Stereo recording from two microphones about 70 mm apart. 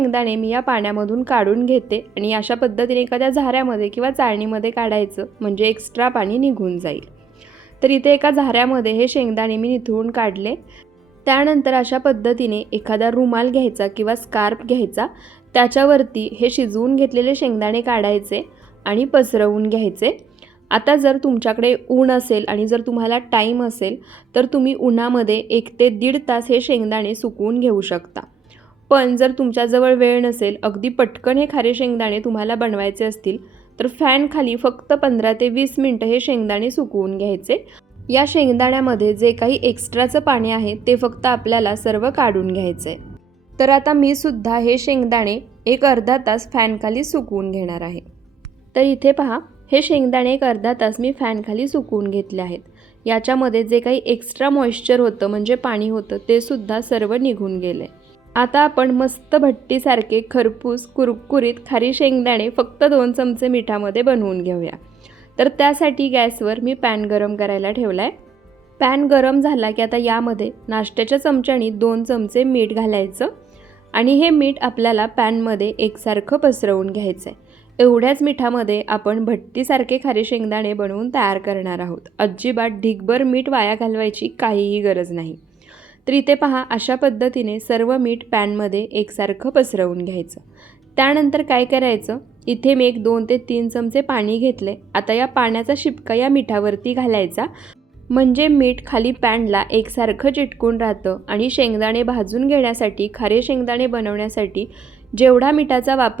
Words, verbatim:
शेंगदाणे मी या पाण्यामधून काढून घेते आणि अशा पद्धतीने एखाद्या झाऱ्यामध्ये किंवा चाळणीमध्ये काढायचं, म्हणजे एक्स्ट्रा पाणी निघून जाईल। तर इथे एका झाऱ्यामध्ये हे शेंगदाणे मी निथळून काढले। त्यानंतर अशा पद्धतीने एखादा रुमाल घ्यायचा किंवा स्कार्फ घ्यायचा, त्याच्यावरती हे शिजवून घेतलेले शेंगदाणे काढायचे आणि पसरवून घ्यायचे। आता जर तुमच्याकडे ऊन असेल आणि जर तुम्हाला टाईम असेल तर तुम्ही उन्हामध्ये एक ते दीड तास हे शेंगदाणे सुकवून घेऊ शकता। पण जर तुमच्याजवळ वेळ नसेल, अगदी पटकन हे खारे शेंगदाणे तुम्हाला बनवायचे असतील तर फॅन खाली फक्त पंधरा ते वीस मिनिटं हे शेंगदाणे सुकवून घ्यायचे। या शेंगदाण्यामध्ये जे काही एक्स्ट्राचं पाणी आहे ते फक्त आपल्याला सर्व काढून घ्यायचं आहे। तर आता मी सुद्धा हे शेंगदाणे एक अर्धा तास फॅनखाली सुकवून घेणार आहे। तर इथे पहा, हे शेंगदाणे एक अर्धा तास मी फॅनखाली सुकवून घेतले आहेत। याच्यामध्ये जे काही एक्स्ट्रा मॉइश्चर होतं म्हणजे पाणी होतं ते सुद्धा सर्व निघून गेले। आता आपण मस्त भट्टीसारखे खरपूस कुरकुरीत खारी शेंगदाणे फक्त दोन चमचे मिठामध्ये बनवून घेऊया। तर त्यासाठी गॅसवर मी पॅन गरम करायला ठेवला आहे। पॅन गरम झाला की आता यामध्ये नाश्त्याच्या चमच्याने दोन चमचे मीठ घालायचं आणि हे मीठ आपल्याला पॅनमध्ये एकसारखं पसरवून घ्यायचं आहे। एवढ्याच मिठामध्ये आपण भट्टीसारखे खारे शेंगदाणे बनवून तयार करणार आहोत। अजिबात ढिगभर मीठ वाया घालवायची काहीही गरज नाही। तर इथे पहा, अशा पद्धतीने सर्व मीठ पॅनमध्ये एकसारखं पसरवून घ्यायचं। त्यानंतर काय करायचं, इथे मी एक दोन ते तीन चमचे पाणी घेतले। आता या पाण्याचा शिपका या मिठावरती घालायचा, म्हणजे मीठ खाली पॅनला एकसारखं चिटकून राहतं आणि शेंगदाणे भाजून घेण्यासाठी, खारे शेंगदाणे बनवण्यासाठी जेवढा मिठाचा वापर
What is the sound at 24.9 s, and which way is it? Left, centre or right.
A woman's voice, right.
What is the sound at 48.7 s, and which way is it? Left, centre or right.
A woman's voice, right.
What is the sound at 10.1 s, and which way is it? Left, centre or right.
A woman's voice, right.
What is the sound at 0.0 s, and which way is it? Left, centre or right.
A woman's voice, right.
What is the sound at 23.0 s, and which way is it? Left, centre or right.
A woman's voice, right.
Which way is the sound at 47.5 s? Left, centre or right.
Right.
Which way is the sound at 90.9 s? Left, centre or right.
Right.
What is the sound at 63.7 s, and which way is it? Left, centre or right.
A woman's voice, right.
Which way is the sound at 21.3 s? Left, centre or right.
Right.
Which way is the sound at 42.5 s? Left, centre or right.
Right.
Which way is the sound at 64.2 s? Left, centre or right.
Centre.